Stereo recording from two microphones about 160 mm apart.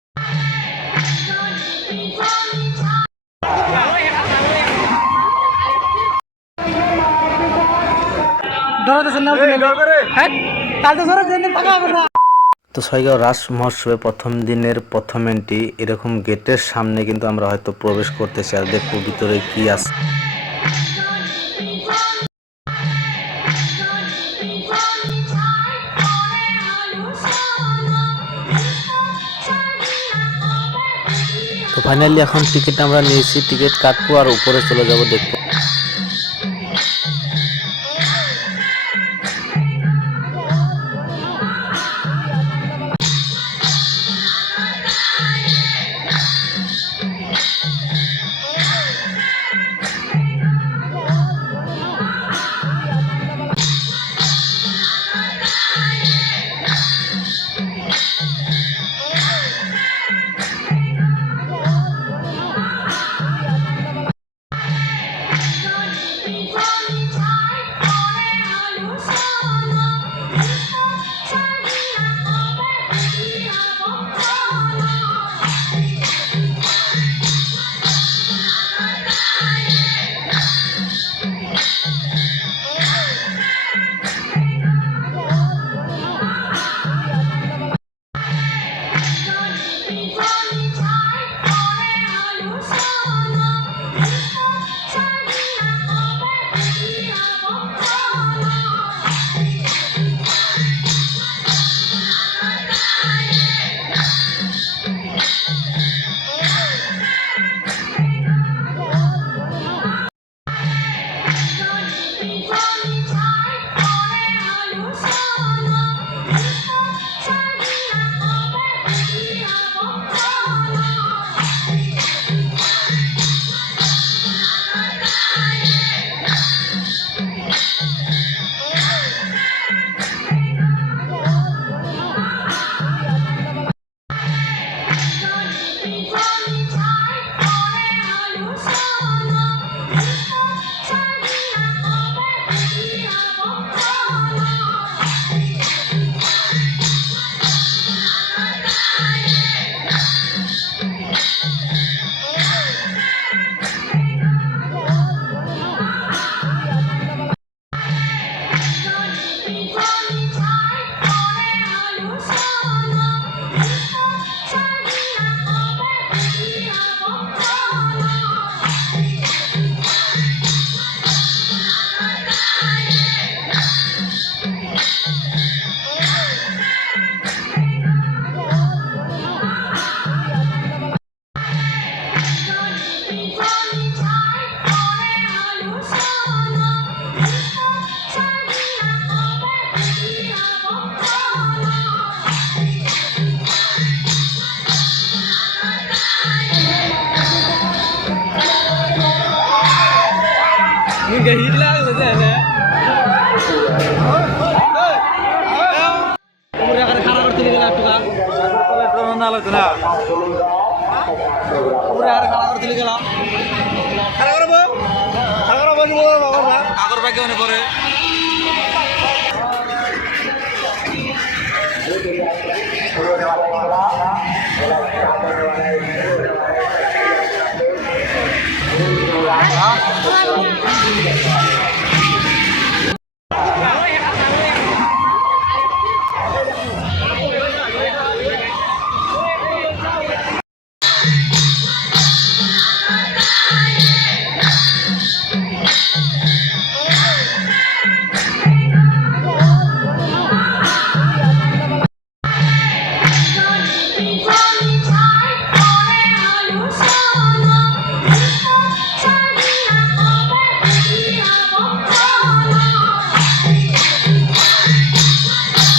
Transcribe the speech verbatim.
তো ছয়গাঁও রাস মহোৎসবে প্রথম দিনের প্রথম এন্ট্রি এরকম গেটের সামনে কিন্তু আমরা হয়তো প্রবেশ করতেছি, আর দেখবো ভিতরে কি আছে। তো ফাইনালি এখন টিকিট আমরা নিয়েছি, টিকিট কাটবো আর উপরে চলে যাব দেখবো।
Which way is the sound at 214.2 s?
70° left (ahead or behind).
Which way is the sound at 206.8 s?
65° left (ahead or behind).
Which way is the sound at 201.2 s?
60° left (ahead or behind).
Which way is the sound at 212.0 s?
5° right (ahead or behind).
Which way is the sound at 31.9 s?
30° left (ahead or behind).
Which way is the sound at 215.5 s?
45° left (ahead or behind).